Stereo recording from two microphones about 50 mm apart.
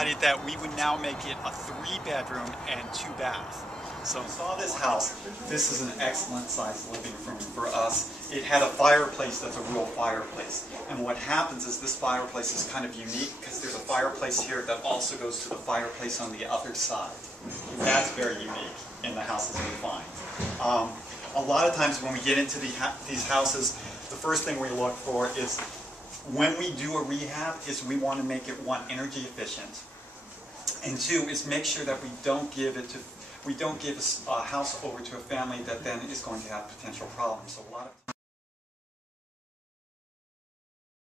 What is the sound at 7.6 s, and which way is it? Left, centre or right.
Speech, centre.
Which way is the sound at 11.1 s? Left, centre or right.
Centre.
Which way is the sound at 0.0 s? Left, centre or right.
Centre.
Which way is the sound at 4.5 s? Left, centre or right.
Centre.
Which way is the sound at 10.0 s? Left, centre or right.
Left.